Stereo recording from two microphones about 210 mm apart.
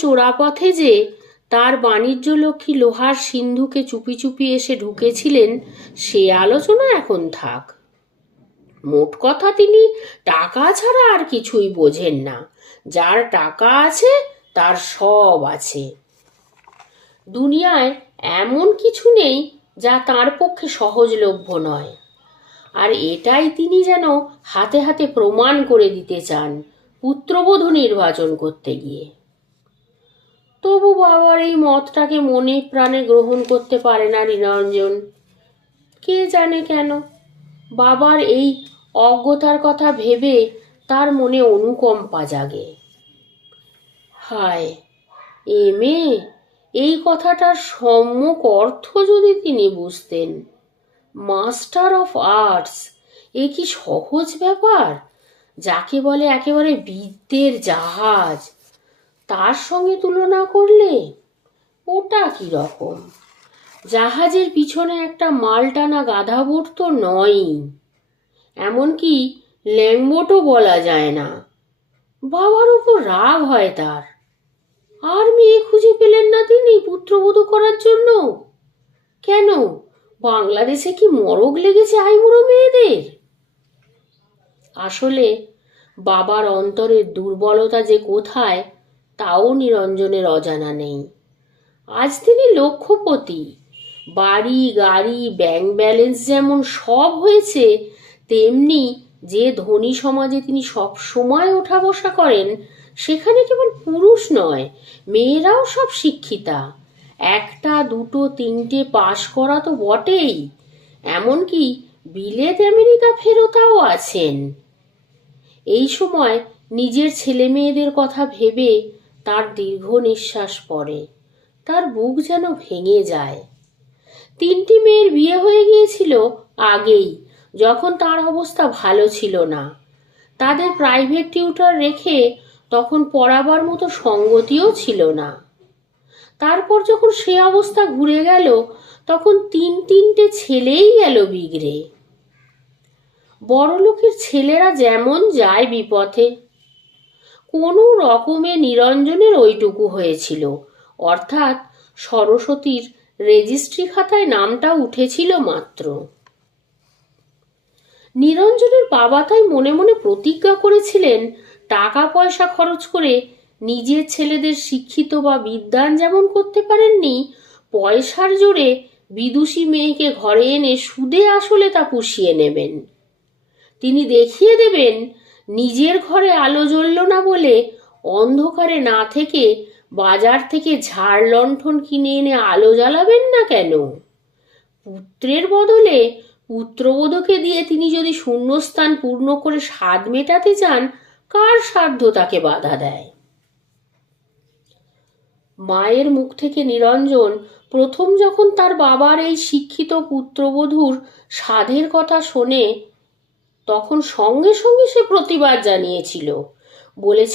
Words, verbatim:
চোরাপথে যে তার বাণিজ্য লক্ষ্মী লোহার সিন্ধুকে চুপি চুপি এসে ঢুকেছিলেন সে আলোচনা এখন থাক। মোট কথা তিনি টাকা ছাড়া আর কিছুই বোঝেন না। যার টাকা আছে তার সব আছে। দুনিয়ায় এমন কিছু নেই যা তার পক্ষে সহজলভ্য নয়। আর এটাই তিনি যেন হাতে হাতে প্রমাণ করে দিতে চান পুত্রবধূ নির্বাচন করতে গিয়ে। তবু বাবার এই মতটাকে মনে প্রাণে গ্রহণ করতে পারে না নিরঞ্জন। কে জানে কেন বাবার এই অজ্ঞতার কথা ভেবে তার মনে অনুকম্পা জাগে। হায়, এ মেয়ে, এই কথাটার সম্যক অর্থ যদি তিনি বুঝতেন। মাস্টার অফ আর্টস, এ কি সহজ ব্যাপার? যাকে বলে একেবারে বিদ্যের জাহাজ, তার সঙ্গে তুলনা করলে ওটা কি রকম? জাহাজের পিছনে একটা মালটানা গাধাবোট তো নয়ই, এমনকি ল্যাংবোটও বলা যায় না। বাবার উপর রাগ হয় তার। আর মেয়ে খুঁজে পেলেন না তিনি পুত্রবধূ করার জন্য? কেন, বাংলাদেশে কি মরগ লেগেছে আইবুড়ো মেয়েদের? আসলে বাবার অন্তরের দুর্বলতা যে কোথায় তাও নিরঞ্জনের অজানা নেই। আজ তিনি লক্ষপতি, বাড়ি গাড়ি ব্যাংক ব্যালেন্স যেমন সব হয়েছে, তেমনি যে ধনী সমাজে তিনি সব সময় ওঠা বসা করেন সেখানে কেবল পুরুষ নয়, মেয়েরাও সব শিক্ষিতা। একটা দুটো তিনটে পাশ করা তো বটেই, এমনকি বিলেত আমেরিকা ফেরতাও আছেন। এই সময় নিজের ছেলে মেয়েদের কথা ভেবে তার দীর্ঘ নিঃশ্বাস পড়ে। তার বুক যেন ভেঙে যায়। তিনটি মেয়ের বিয়ে হয়ে গিয়েছিল আগেই, যখন তার অবস্থা ভালো ছিল না। তাদের প্রাইভেট টিউটর রেখে তখন পড়াবার মতো সঙ্গতিও ছিল না। তারপর যখন সে অবস্থা ঘুরে গেল তখন তিন তিনটে ছেলেই গেল বিগড়ে। বড়লোকের ছেলেরা যেমন যায় বিপথে, কোনো রকমে নিরঞ্জনের ওইটুকু হয়েছিল, অর্থাৎ সরস্বতীর রেজিস্ট্রি খাতায় নামটা উঠেছিল মাত্র। নিরঞ্জনের বাবা তাই মনে মনে প্রতিজ্ঞা করেছিলেন টাকা পয়সা খরচ করে নিজের ছেলেদের শিক্ষিত বা বিদ্বান যেমন করতে পারেননি, পয়সার জোরে বিদুষী মেয়েকে ঘরে এনে সুদে আসলে তা পুষিয়ে নেবেন। তিনি দেখিয়ে দেবেন নিজের ঘরে আলো জ্বলল না বলে অন্ধকারে না থেকে বাজার থেকে ঝাড় লণ্ঠন কিনে এনে আলো জ্বালাবেন না কেন? পুত্রের বদলে পুত্রবধূকে দিয়ে তিনি যদি শূন্যস্থান পূর্ণ করে স্বাদ মেটাতে চান, কার সাধ্য তাকে বাধা দেয়? মায়ের মুখ থেকে নিরঞ্জন প্রথম যখন তার বাবার এই শিক্ষিত পুত্রবধূর স্বাদের কথা শোনে তখন সঙ্গে সঙ্গে সে প্রতিবাদ জানিয়েছিল, বলেছে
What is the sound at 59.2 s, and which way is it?
A woman's voice, 30° right (ahead or behind).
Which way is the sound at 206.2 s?
35° right (ahead or behind).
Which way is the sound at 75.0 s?
30° right (ahead or behind).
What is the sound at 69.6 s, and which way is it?
A child's voice, 30° right (ahead or behind).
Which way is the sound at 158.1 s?
30° right (ahead or behind).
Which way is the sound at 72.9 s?
30° right (ahead or behind).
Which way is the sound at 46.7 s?
30° right (ahead or behind).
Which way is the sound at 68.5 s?
30° right (ahead or behind).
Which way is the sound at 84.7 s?
30° right (ahead or behind).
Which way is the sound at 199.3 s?
65° right (ahead or behind).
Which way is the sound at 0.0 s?
35° right (ahead or behind).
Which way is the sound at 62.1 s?
30° right (ahead or behind).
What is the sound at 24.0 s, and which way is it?
Speech, 30° right (ahead or behind).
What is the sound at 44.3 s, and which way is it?
A child's voice, 30° right (ahead or behind).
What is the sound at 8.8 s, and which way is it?
Speech, 35° right (ahead or behind).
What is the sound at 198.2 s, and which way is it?
Speech, 30° right (ahead or behind).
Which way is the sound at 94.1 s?
30° right (ahead or behind).